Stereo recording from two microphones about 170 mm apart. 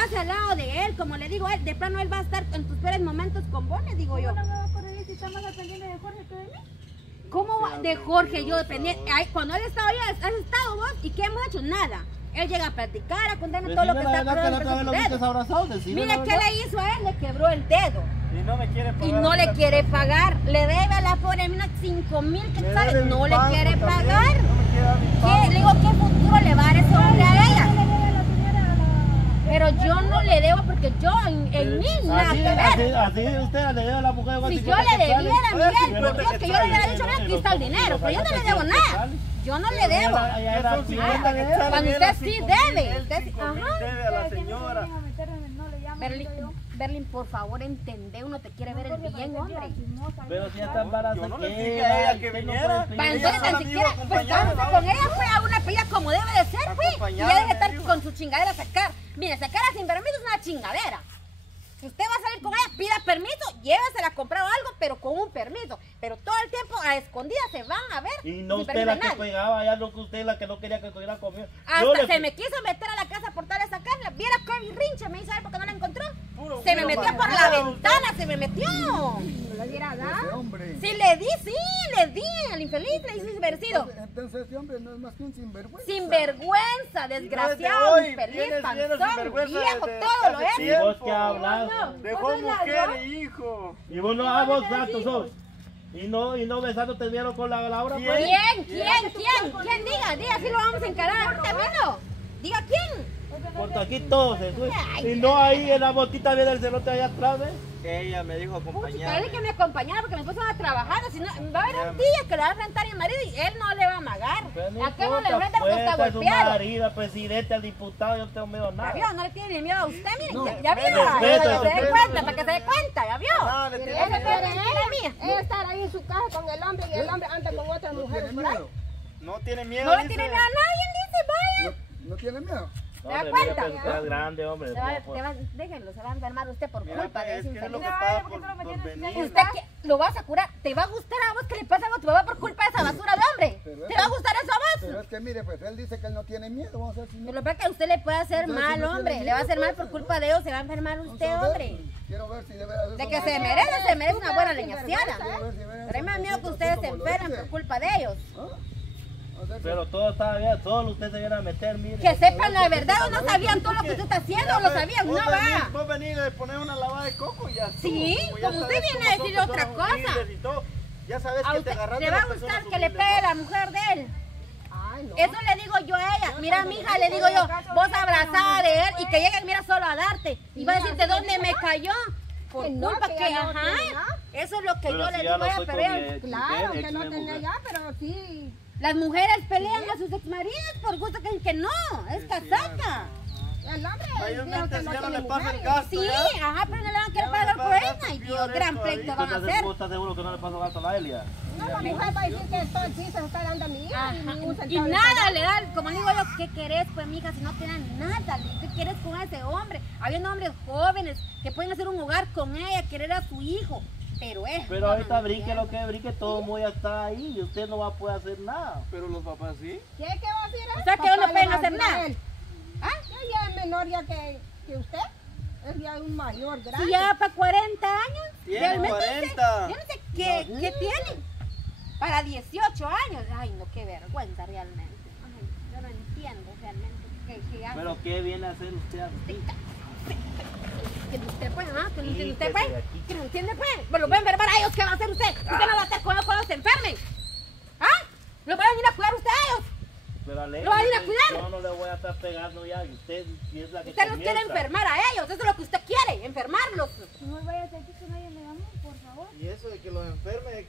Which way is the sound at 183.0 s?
Centre (ahead or behind).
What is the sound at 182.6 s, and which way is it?
Speech, 25° right (ahead or behind).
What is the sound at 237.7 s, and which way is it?
Speech, 15° left (ahead or behind).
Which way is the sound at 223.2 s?
25° right (ahead or behind).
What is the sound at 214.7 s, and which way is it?
Speech, 10° left (ahead or behind).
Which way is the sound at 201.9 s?
25° right (ahead or behind).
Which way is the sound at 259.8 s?
20° right (ahead or behind).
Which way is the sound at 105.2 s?
15° left (ahead or behind).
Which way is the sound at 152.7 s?
Centre (ahead or behind).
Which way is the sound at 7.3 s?
10° left (ahead or behind).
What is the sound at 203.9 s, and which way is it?
Speech, centre (ahead or behind).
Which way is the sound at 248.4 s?
Centre (ahead or behind).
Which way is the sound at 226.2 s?
30° right (ahead or behind).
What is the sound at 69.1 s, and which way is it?
Speech, 15° left (ahead or behind).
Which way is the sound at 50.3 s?
15° left (ahead or behind).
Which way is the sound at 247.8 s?
5° right (ahead or behind).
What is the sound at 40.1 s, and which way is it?
Speech, 10° left (ahead or behind).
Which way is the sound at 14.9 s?
5° left (ahead or behind).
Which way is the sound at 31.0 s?
Centre (ahead or behind).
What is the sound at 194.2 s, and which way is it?
Speech, centre (ahead or behind).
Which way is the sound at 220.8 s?
5° right (ahead or behind).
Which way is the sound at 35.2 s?
5° right (ahead or behind).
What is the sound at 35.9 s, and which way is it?
Speech, 15° left (ahead or behind).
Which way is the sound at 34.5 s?
Centre (ahead or behind).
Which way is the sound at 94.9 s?
15° left (ahead or behind).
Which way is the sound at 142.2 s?
5° right (ahead or behind).